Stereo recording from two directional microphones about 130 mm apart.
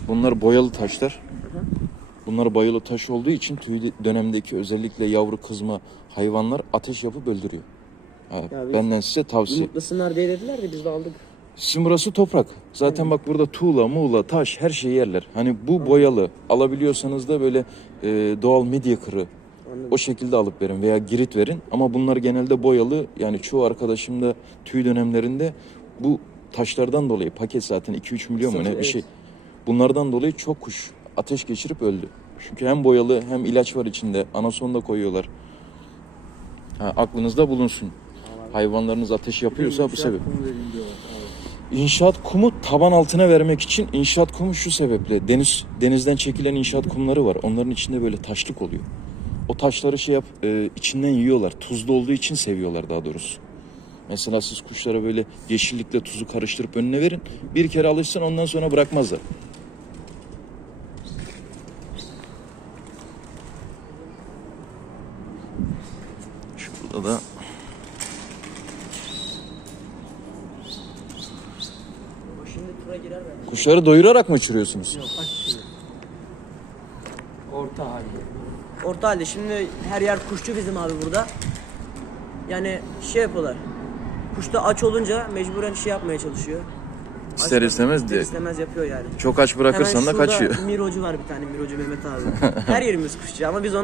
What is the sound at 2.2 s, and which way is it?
Speech, 50° left (ahead or behind).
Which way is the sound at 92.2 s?
20° left (ahead or behind).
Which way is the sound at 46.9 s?
55° left (ahead or behind).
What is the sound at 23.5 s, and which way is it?
Speech, 50° left (ahead or behind).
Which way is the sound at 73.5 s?
50° left (ahead or behind).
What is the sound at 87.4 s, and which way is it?
Speech, 20° left (ahead or behind).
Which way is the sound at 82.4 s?
5° left (ahead or behind).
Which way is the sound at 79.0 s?
Centre (ahead or behind).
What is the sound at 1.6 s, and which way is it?
Speech, 5° left (ahead or behind).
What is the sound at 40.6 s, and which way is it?
Speech, 50° left (ahead or behind).